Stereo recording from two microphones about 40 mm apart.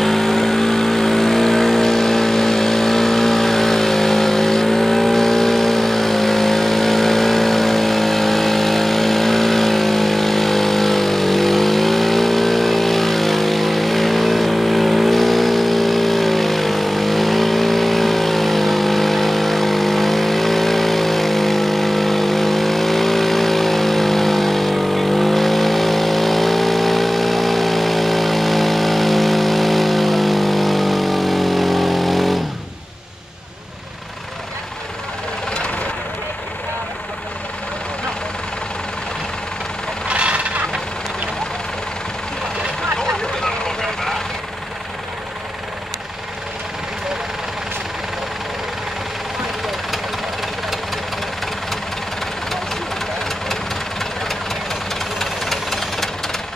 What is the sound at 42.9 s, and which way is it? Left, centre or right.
Vehicle, centre.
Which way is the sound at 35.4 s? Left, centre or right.
Left.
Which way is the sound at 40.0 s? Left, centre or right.
Right.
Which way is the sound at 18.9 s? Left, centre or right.
Centre.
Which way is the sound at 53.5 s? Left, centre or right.
Centre.